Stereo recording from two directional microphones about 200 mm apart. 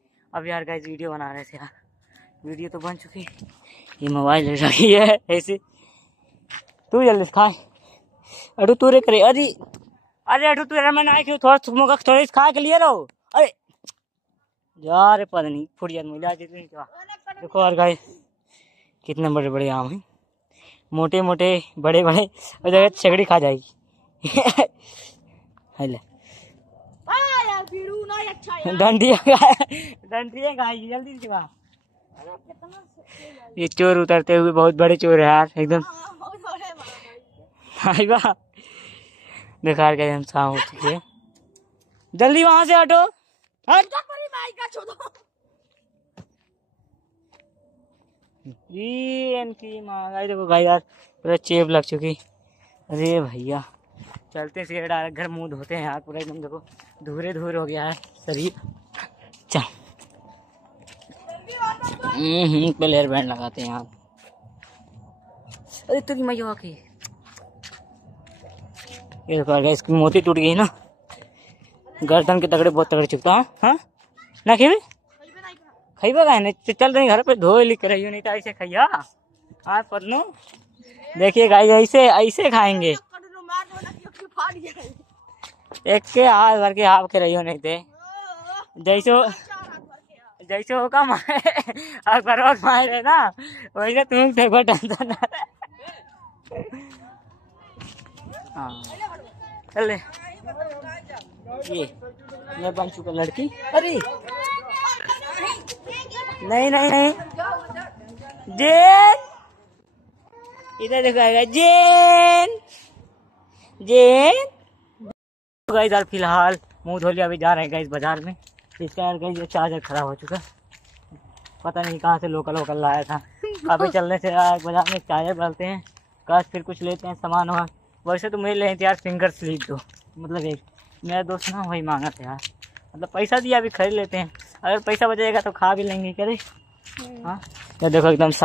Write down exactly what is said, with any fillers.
अब यार guys video बना रहे थे यार, वीडियो तो बन चुकी, ये मोबाइल रखी है ऐसे। तू जल्दी खाए अडू तूरे करे अरे अरे अडू तू मैं ना क्यों थोड़ा मौका थोड़ा खा के लिए रहो। अरे यार पता नहीं फुड़िया मिला जितनी क्या। देखो यार गाइस कितने बड़े बड़े आम हैं, मोटे मोटे बड़े बड़े, और जगह छगड़ी खा जाएगी। डंडिया डंडिया खाएगी जल्दी से। ये चोर उतरते हुए बहुत बड़े चोर है यार एकदम। बेकार का हम शाम हो चुकी है, जल्दी वहां से हटो। महंगाई देखो भाई यार पूरा चेप लग चुकी। अरे भैया चलते से डायरेक्ट घर मुंह धोते हैं यार, पूरा एकदम देखो धूरे धूर हो गया है शरीर। चल हम्म पहले हेयर बैंड लगाते हैं यार। अरे तो मैं की ये देखो इसकी मोती टूट गई ना, गर्दन के तगड़े बहुत तगड़े चुकता है। हाँ ना खेबे खाइबा का है चल रही घर पे धो लिख कर रही हो, नहीं तो ऐसे खाइया हाँ पतलू। देखिए गाइस ऐसे ऐसे खाएंगे, एक के हाथ भर के हाथ के रही हो, नहीं थे जैसे जैसे हो कम अकबर मारे ना वैसे तुम थे टेंशन। हाँ चल ये मैं बन चुका लड़की। अरे नहीं नहीं नहीं जेन इधर दिखाएगा जेन जेन। गाइस यार फिलहाल मुंह धो लिया, अभी जा रहे हैं गाइस बाजार में। इसका यार गाइस ये चार्जर खराब हो चुका, पता नहीं कहाँ से लोकल वोकल लाया था। अभी चलने से यार बाजार में चार्जर डालते हैं, काश फिर कुछ लेते हैं सामान वहाँ। वैसे तो मुझे लेते यार फिंगर स्लीप दो, मतलब एक मेरा दोस्त ना वही मांगा था यार, मतलब पैसा दिया अभी खरीद लेते हैं, अगर पैसा बचेगा तो खा भी लेंगे। करे हाँ देखो एकदम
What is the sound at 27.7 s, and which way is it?
Speech, 25° left (ahead or behind).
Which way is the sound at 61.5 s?
15° left (ahead or behind).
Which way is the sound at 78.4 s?
Centre (ahead or behind).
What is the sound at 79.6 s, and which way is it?
Speech, 20° left (ahead or behind).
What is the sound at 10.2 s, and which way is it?
Speech, centre (ahead or behind).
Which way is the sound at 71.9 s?
10° left (ahead or behind).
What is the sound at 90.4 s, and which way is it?
Speech, 10° left (ahead or behind).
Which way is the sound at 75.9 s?
15° right (ahead or behind).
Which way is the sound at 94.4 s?
30° left (ahead or behind).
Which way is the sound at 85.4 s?
30° right (ahead or behind).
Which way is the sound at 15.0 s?
Centre (ahead or behind).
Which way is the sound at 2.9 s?
15° left (ahead or behind).